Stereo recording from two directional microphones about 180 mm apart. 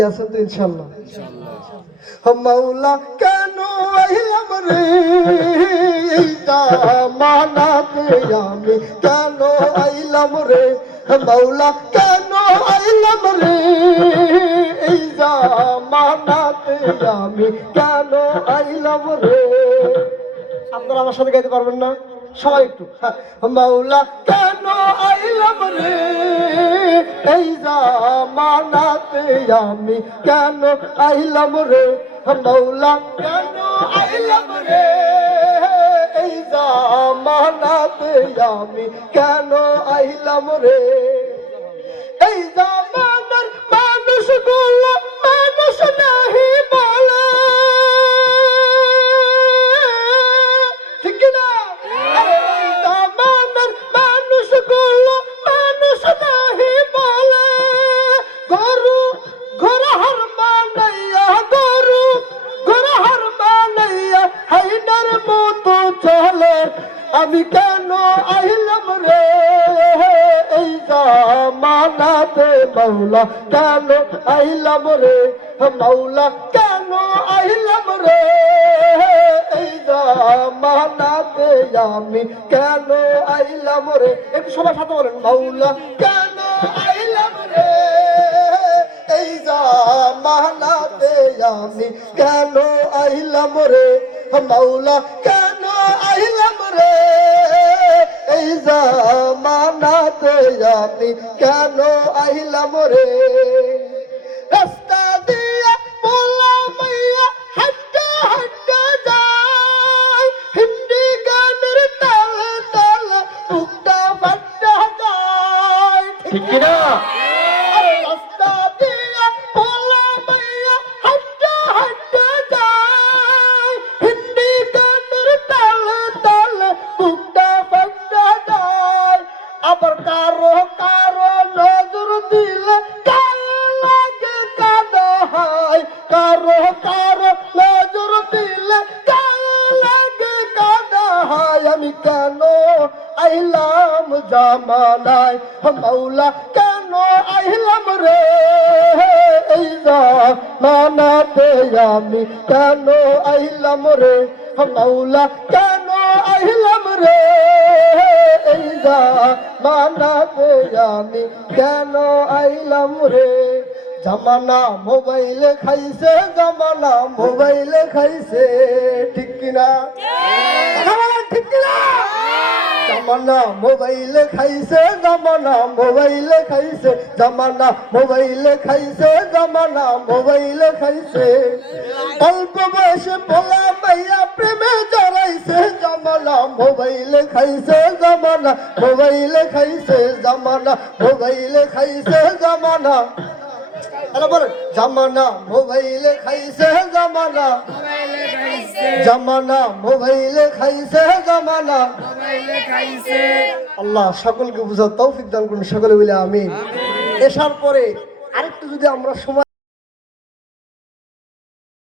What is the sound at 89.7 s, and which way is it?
Speech, 20° left (ahead or behind).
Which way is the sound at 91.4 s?
20° left (ahead or behind).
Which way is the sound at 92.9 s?
20° left (ahead or behind).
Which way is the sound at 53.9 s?
35° left (ahead or behind).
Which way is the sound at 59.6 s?
35° left (ahead or behind).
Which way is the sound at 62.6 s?
35° left (ahead or behind).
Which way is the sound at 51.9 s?
60° right (ahead or behind).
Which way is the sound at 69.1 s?
15° left (ahead or behind).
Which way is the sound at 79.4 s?
35° left (ahead or behind).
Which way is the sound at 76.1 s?
35° left (ahead or behind).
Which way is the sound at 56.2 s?
35° left (ahead or behind).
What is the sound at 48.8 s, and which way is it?
Humming, 35° left (ahead or behind).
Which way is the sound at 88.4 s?
20° left (ahead or behind).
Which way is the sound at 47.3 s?
35° left (ahead or behind).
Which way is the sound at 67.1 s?
35° left (ahead or behind).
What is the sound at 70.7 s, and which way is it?
Music, 35° left (ahead or behind).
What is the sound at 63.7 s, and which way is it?
Music, 35° left (ahead or behind).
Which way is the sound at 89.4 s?
45° left (ahead or behind).